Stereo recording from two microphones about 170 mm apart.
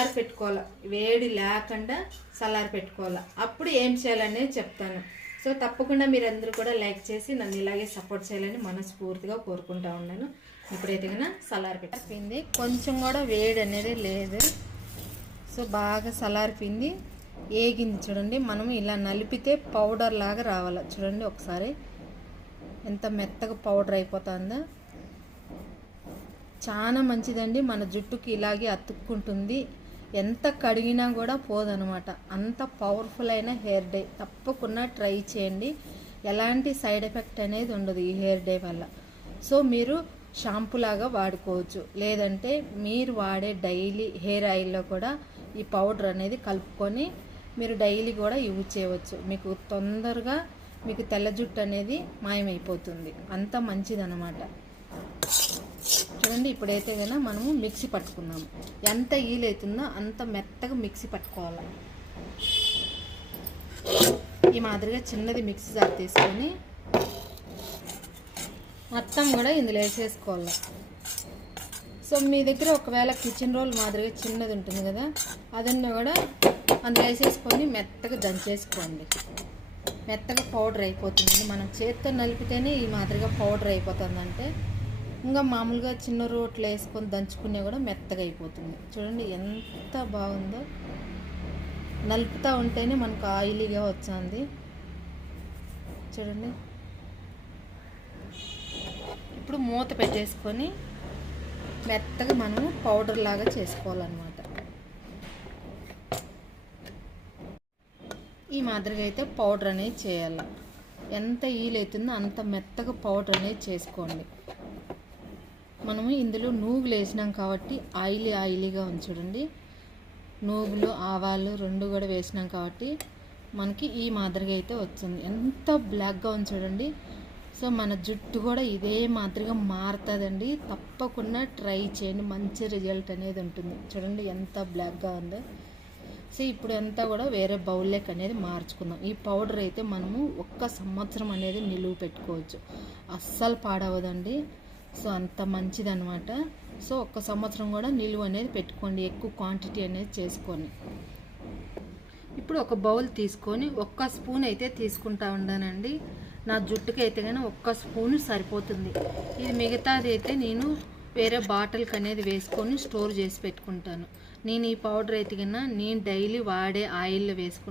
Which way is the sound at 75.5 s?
30° right (ahead or behind).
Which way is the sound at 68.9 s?
20° right (ahead or behind).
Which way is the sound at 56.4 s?
25° right (ahead or behind).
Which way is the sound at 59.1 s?
20° right (ahead or behind).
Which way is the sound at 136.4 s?
30° right (ahead or behind).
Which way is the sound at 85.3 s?
25° right (ahead or behind).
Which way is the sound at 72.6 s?
30° right (ahead or behind).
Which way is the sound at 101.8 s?
15° right (ahead or behind).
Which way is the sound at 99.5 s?
Centre (ahead or behind).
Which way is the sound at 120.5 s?
25° right (ahead or behind).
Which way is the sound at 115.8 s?
25° right (ahead or behind).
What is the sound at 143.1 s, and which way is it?
A woman's voice, 30° right (ahead or behind).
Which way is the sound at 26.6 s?
20° right (ahead or behind).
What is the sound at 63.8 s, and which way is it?
Filing, 5° left (ahead or behind).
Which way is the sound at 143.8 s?
25° right (ahead or behind).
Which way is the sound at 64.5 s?
15° right (ahead or behind).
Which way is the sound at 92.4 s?
20° right (ahead or behind).